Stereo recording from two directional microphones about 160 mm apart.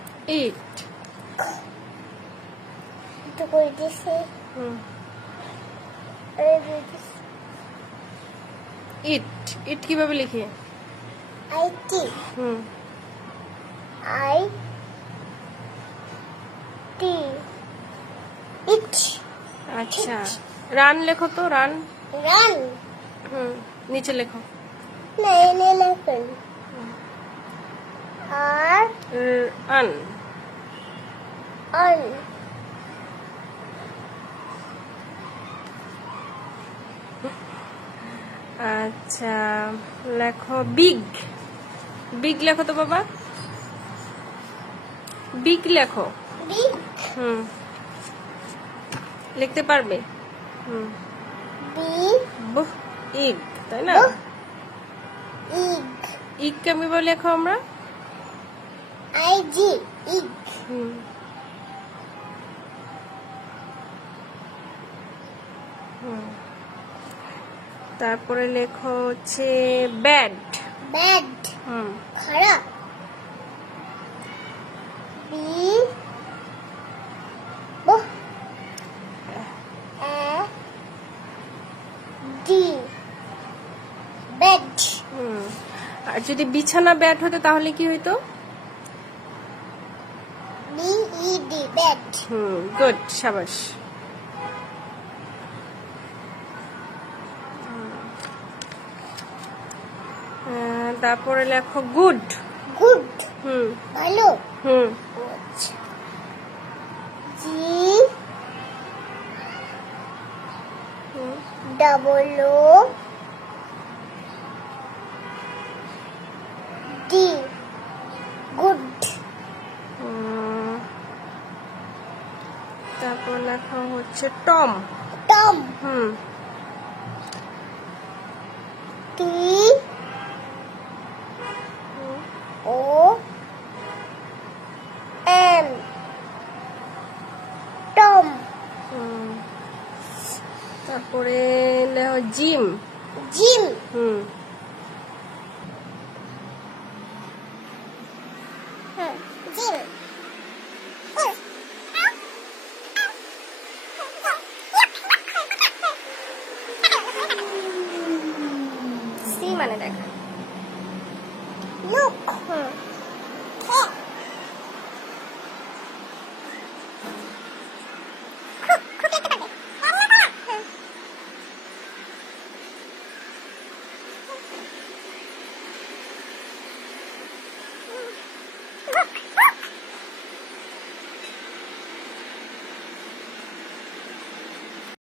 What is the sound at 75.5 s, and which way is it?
Babbling, centre (ahead or behind).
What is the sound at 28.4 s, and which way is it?
Speech, 5° right (ahead or behind).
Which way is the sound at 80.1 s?
Centre (ahead or behind).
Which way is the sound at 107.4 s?
30° left (ahead or behind).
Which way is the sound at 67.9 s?
15° left (ahead or behind).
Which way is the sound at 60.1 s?
20° right (ahead or behind).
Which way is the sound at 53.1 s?
15° left (ahead or behind).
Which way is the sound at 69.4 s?
10° left (ahead or behind).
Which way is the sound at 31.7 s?
Centre (ahead or behind).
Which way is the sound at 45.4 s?
10° left (ahead or behind).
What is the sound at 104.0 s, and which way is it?
A child's voice, 25° right (ahead or behind).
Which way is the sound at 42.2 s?
Centre (ahead or behind).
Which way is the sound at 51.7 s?
20° left (ahead or behind).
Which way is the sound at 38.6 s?
10° left (ahead or behind).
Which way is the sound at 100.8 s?
10° left (ahead or behind).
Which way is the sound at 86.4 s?
5° right (ahead or behind).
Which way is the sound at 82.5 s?
25° left (ahead or behind).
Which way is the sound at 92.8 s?
5° right (ahead or behind).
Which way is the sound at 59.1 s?
25° right (ahead or behind).